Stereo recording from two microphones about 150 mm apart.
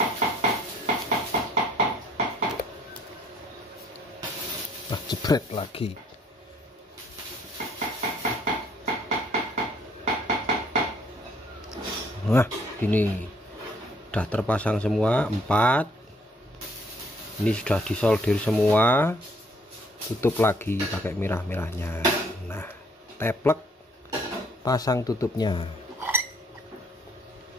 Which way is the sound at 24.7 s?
25° left (ahead or behind).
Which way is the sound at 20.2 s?
15° left (ahead or behind).